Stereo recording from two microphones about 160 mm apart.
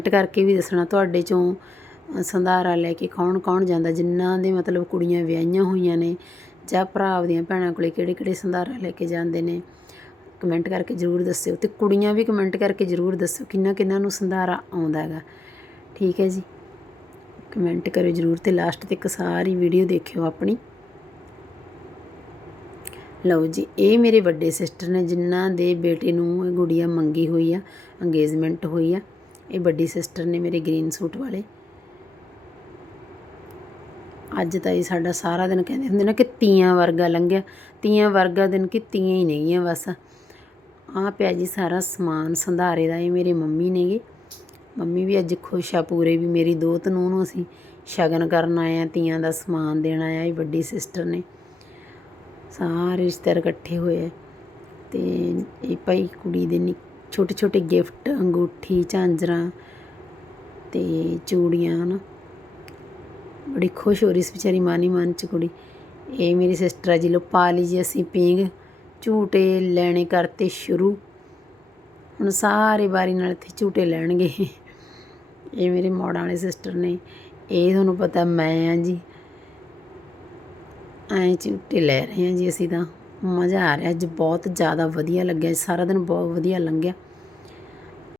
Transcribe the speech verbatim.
ਕਰਕੇ ਵੀ ਦੱਸਣਾ ਤੁਹਾਡੇ 'ਚੋਂ ਸੰਧਾਰਾ ਲੈ ਕੇ ਕੌਣ ਕੌਣ ਜਾਂਦਾ, ਜਿਨ੍ਹਾਂ ਦੇ ਮਤਲਬ ਕੁੜੀਆਂ ਵਿਆਹੀਆਂ ਹੋਈਆਂ ਨੇ ਜਾਂ ਭਰਾ ਆਪਦੀਆਂ ਭੈਣਾਂ ਕੋਲ ਕਿਹੜੇ ਕਿਹੜੇ ਸੰਧਾਰਾ ਲੈ ਕੇ ਜਾਂਦੇ ਨੇ, ਕਮੈਂਟ ਕਰਕੇ ਜ਼ਰੂਰ ਦੱਸਿਓ। ਅਤੇ ਕੁੜੀਆਂ ਵੀ ਕਮੈਂਟ ਕਰਕੇ ਜ਼ਰੂਰ ਦੱਸਿਓ ਕਿੰਨਾ ਕਿੰਨਾ ਨੂੰ ਸੰਧਾਰਾ ਆਉਂਦਾ ਹੈਗਾ, ਠੀਕ ਹੈ ਜੀ। ਕਮੈਂਟ ਕਰਿਓ ਜ਼ਰੂਰ ਅਤੇ ਲਾਸਟ ਤੱਕ ਸਾਰੀ ਵੀਡੀਓ ਦੇਖਿਓ ਆਪਣੀ। ਲਓ ਜੀ, ਇਹ ਮੇਰੇ ਵੱਡੇ ਸਿਸਟਰ ਨੇ ਜਿਨ੍ਹਾਂ ਦੇ ਬੇਟੇ ਨੂੰ ਇਹ ਗੁੜੀਆ ਮੰਗੀ ਹੋਈ ਆ, ਅੰਗੇਜਮੈਂਟ ਹੋਈ ਆ। ਇਹ ਵੱਡੀ ਸਿਸਟਰ ਨੇ ਮੇਰੇ ਗ੍ਰੀਨ ਸੂਟ ਵਾਲੇ। ਅੱਜ ਤਾਂ ਇਹ ਸਾਡਾ ਸਾਰਾ ਦਿਨ ਕਹਿੰਦੇ ਹੁੰਦੇ ਨਾ ਕਿ ਤੀਆਂ ਵਰਗਾ ਲੰਘਿਆ, ਤੀਆਂ ਵਰਗਾ ਦਿਨ ਕਿ ਤੀਆਂ ਹੀ ਨੇਗੀਆਂ ਬਸ। ਆਹ ਪਿਆ ਜੀ ਸਾਰਾ ਸਮਾਨ ਸੰਧਾਰੇ ਦਾ, ਇਹ ਮੇਰੇ ਮੰਮੀ ਨੇਗੇ। ਮੰਮੀ ਵੀ ਅੱਜ ਖੁਸ਼ ਆ ਪੂਰੇ ਵੀ ਮੇਰੀ ਦੋਹਤ ਨੂੰ ਨੂੰ ਅਸੀਂ ਸ਼ਗਨ ਕਰਨ ਆਏ ਹਾਂ, ਤੀਆਂ ਦਾ ਸਮਾਨ ਦੇਣ ਆਇਆ। ਇਹ ਵੱਡੀ ਸਿਸਟਰ ਨੇ, ਸਾਰੇ ਰਿਸ਼ਤੇਦਾਰ ਇਕੱਠੇ ਹੋਏ। ਅਤੇ ਇਹ ਭਾਈ ਕੁੜੀ ਦੇ ਨਿ ਛੋਟੇ ਛੋਟੇ ਗਿਫਟ, ਅੰਗੂਠੀ, ਝਾਂਜਰਾਂ ਅਤੇ ਚੂੜੀਆਂ ਹੈ ਨਾ। ਬੜੀ ਖੁਸ਼ ਹੋ ਰਹੀ ਸੀ ਵਿਚਾਰੀ ਮਨ ਹੀ ਮਨ 'ਚ ਕੁੜੀ। ਇਹ ਮੇਰੀ ਸਿਸਟਰ ਆ ਜੀ। ਲੋ ਪਾ ਲਈ ਜੀ ਅਸੀਂ ਪੀਂਘ, ਝੂਟੇ ਲੈਣੇ ਕਰਤੇ ਸ਼ੁਰੂ। ਹੁਣ ਸਾਰੇ ਵਾਰੀ ਨਾਲ ਇੱਥੇ ਝੂਟੇ ਲੈਣਗੇ। ਇਹ ਮੇਰੇ ਮੋੜਾਂ ਵਾਲੇ ਸਿਸਟਰ ਨੇ। ਇਹ ਤੁਹਾਨੂੰ ਪਤਾ ਮੈਂ ਹਾਂ ਜੀ, ਐਂ ਝੂਟੇ ਲੈ ਰਹੇ ਹਾਂ ਜੀ ਅਸੀਂ ਤਾਂ। ਮਜ਼ਾ ਆ ਰਿਹਾ ਅੱਜ, ਬਹੁਤ ਜ਼ਿਆਦਾ ਵਧੀਆ ਲੱਗਿਆ। ਸਾਰਾ ਦਿਨ ਬਹੁਤ ਵਧੀਆ ਲੰਘਿਆ।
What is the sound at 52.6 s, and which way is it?
A woman's voice, 10° right (ahead or behind).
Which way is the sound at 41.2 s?
10° right (ahead or behind).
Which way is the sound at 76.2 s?
15° right (ahead or behind).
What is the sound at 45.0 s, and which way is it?
A woman's voice, 15° right (ahead or behind).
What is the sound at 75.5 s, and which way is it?
A woman's voice, 15° right (ahead or behind).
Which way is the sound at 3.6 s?
20° right (ahead or behind).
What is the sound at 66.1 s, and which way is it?
A woman's voice, 15° right (ahead or behind).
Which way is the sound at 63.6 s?
15° right (ahead or behind).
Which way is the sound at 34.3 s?
20° right (ahead or behind).